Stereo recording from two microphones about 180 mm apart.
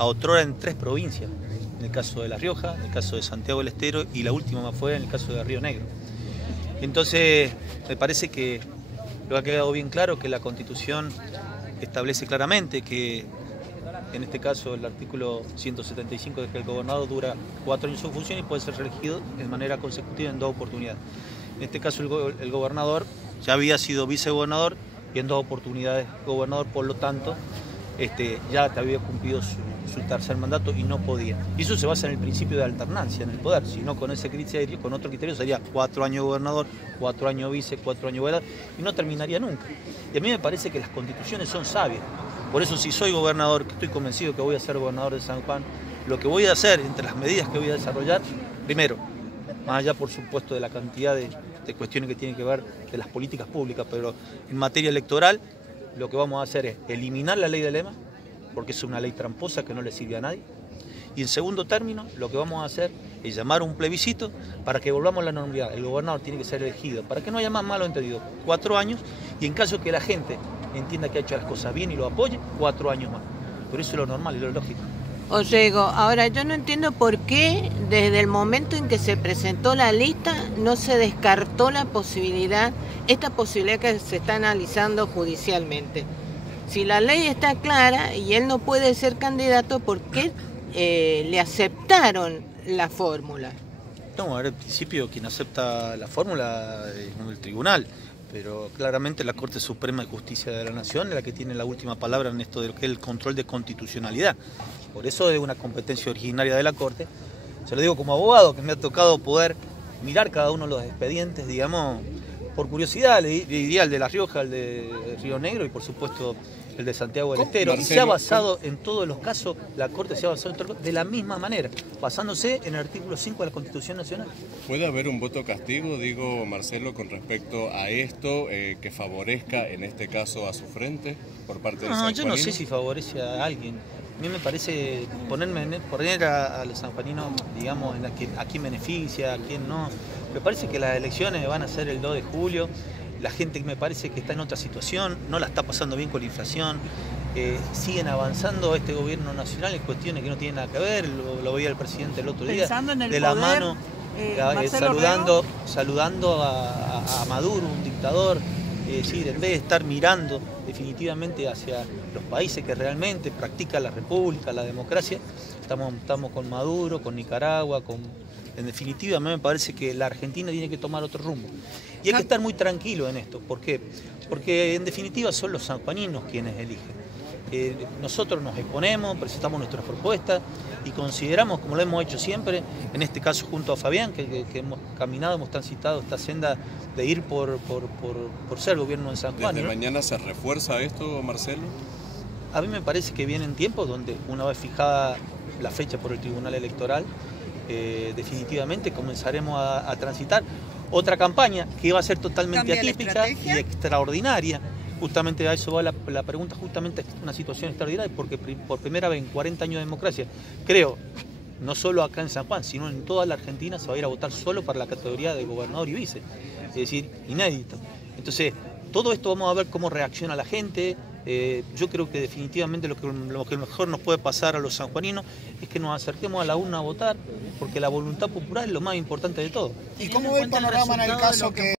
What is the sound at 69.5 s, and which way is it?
Speech, 5° left (ahead or behind).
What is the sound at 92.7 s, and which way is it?
Speech, centre (ahead or behind).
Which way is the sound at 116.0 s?
5° left (ahead or behind).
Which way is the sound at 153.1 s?
Centre (ahead or behind).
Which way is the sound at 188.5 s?
Centre (ahead or behind).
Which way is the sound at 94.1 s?
10° left (ahead or behind).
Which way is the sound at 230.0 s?
50° left (ahead or behind).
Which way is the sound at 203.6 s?
Centre (ahead or behind).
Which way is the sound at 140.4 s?
5° left (ahead or behind).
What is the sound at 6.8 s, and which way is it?
Speech, 5° left (ahead or behind).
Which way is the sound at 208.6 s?
5° left (ahead or behind).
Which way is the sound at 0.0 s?
Centre (ahead or behind).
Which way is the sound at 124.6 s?
45° left (ahead or behind).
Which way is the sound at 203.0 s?
70° left (ahead or behind).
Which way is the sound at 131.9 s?
Centre (ahead or behind).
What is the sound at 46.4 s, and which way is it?
Speech, 5° left (ahead or behind).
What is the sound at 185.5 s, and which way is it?
Speech, centre (ahead or behind).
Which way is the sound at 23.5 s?
Centre (ahead or behind).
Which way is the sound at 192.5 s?
Centre (ahead or behind).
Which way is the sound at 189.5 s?
40° left (ahead or behind).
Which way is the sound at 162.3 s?
Centre (ahead or behind).